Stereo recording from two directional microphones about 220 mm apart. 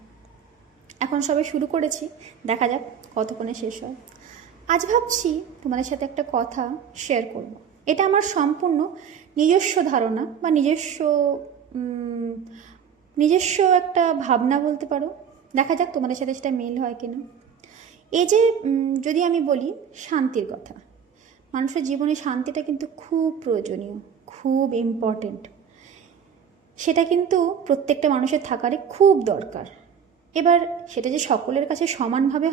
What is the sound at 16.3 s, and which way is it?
A woman's voice, 35° right (ahead or behind).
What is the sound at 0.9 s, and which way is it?
A woman's voice, 35° right (ahead or behind).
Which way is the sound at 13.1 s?
30° right (ahead or behind).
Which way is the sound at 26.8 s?
35° right (ahead or behind).